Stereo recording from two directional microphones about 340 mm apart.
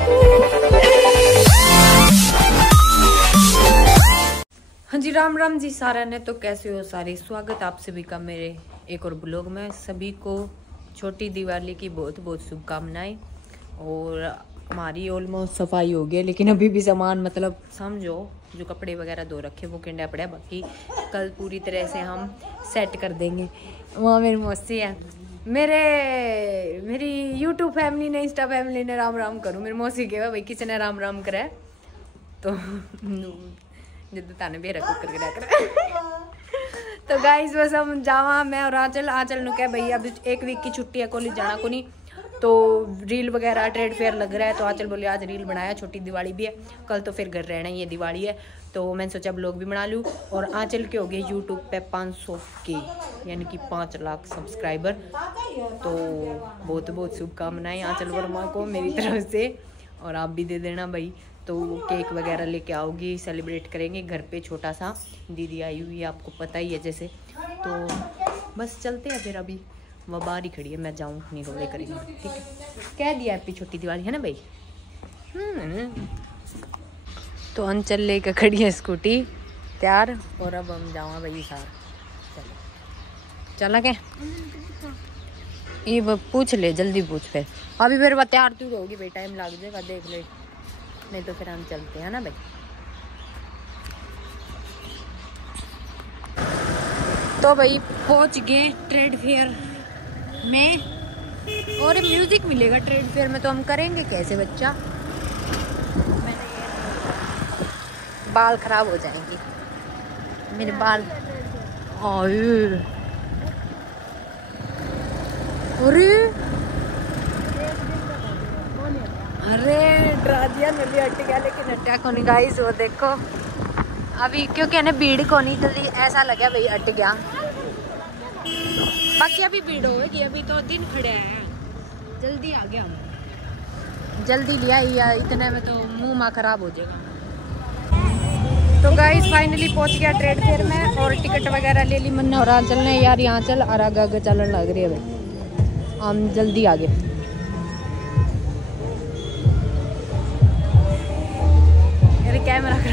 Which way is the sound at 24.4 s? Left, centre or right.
Centre.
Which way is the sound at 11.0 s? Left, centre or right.
Centre.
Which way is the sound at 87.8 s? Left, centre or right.
Centre.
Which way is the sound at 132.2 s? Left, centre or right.
Centre.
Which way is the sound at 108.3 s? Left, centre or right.
Centre.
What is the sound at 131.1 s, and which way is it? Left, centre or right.
Vehicle, centre.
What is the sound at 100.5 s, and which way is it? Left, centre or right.
Speech, centre.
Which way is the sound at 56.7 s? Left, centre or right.
Centre.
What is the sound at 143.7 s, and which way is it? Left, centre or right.
Speech, right.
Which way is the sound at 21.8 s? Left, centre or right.
Centre.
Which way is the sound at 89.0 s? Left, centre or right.
Centre.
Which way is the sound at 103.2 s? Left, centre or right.
Centre.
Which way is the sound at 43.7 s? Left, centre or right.
Centre.